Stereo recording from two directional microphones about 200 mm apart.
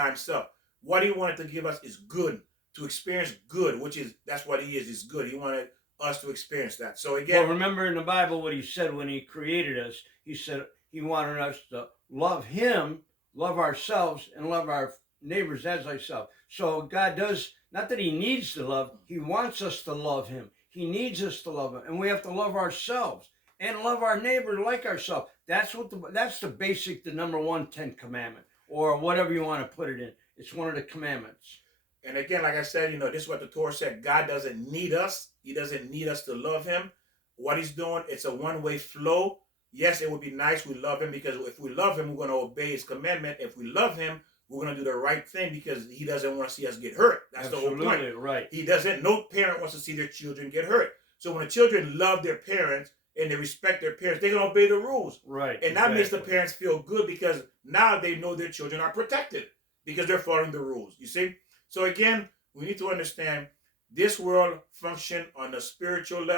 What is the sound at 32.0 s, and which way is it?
A man's voice, 20° right (ahead or behind).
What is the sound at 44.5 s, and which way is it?
Speech, 15° right (ahead or behind).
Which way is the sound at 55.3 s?
Centre (ahead or behind).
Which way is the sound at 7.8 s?
5° left (ahead or behind).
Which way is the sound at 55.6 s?
15° right (ahead or behind).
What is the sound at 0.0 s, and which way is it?
Speech, 15° right (ahead or behind).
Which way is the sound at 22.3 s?
10° left (ahead or behind).